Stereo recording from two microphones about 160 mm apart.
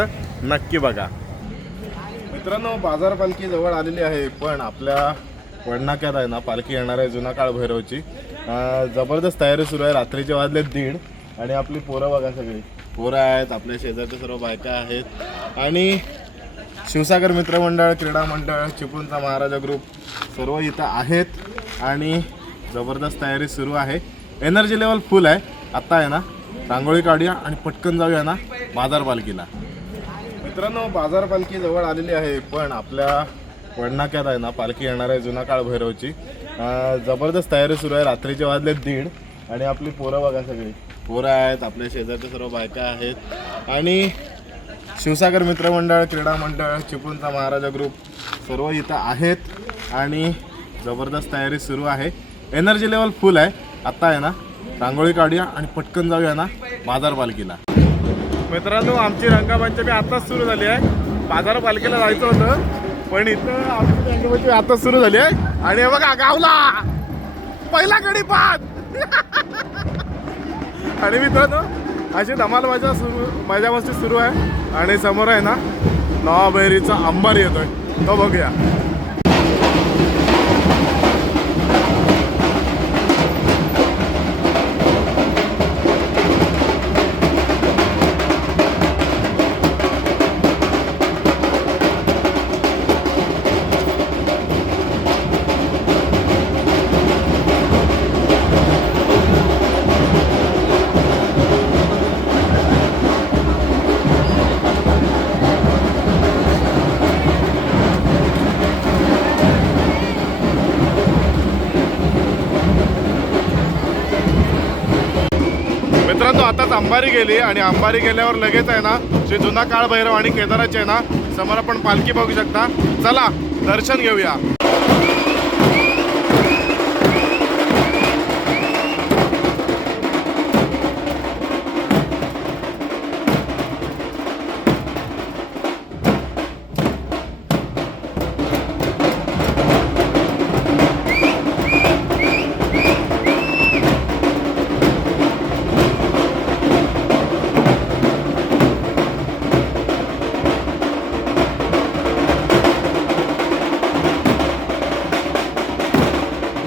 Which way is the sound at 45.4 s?
15° left (ahead or behind).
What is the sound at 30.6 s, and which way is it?
A man's voice, 5° left (ahead or behind).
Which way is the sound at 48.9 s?
25° left (ahead or behind).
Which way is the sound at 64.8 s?
25° left (ahead or behind).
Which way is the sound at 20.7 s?
25° left (ahead or behind).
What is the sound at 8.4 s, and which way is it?
Speech, 5° left (ahead or behind).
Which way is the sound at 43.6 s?
70° left (ahead or behind).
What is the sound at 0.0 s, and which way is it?
A man's voice, 15° left (ahead or behind).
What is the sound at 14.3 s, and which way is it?
A man's voice, 55° left (ahead or behind).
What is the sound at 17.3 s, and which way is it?
A man's voice, 15° left (ahead or behind).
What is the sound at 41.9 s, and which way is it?
A man's voice, 85° left.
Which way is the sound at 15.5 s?
70° left (ahead or behind).